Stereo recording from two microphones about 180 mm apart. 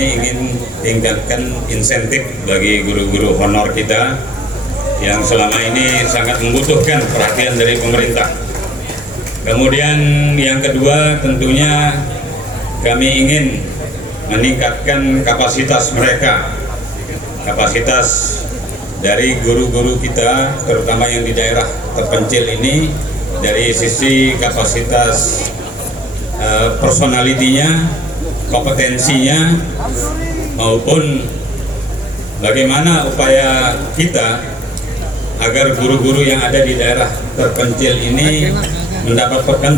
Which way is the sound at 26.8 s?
45° left (ahead or behind).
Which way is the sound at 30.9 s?
40° left (ahead or behind).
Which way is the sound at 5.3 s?
45° left (ahead or behind).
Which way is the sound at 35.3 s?
40° left (ahead or behind).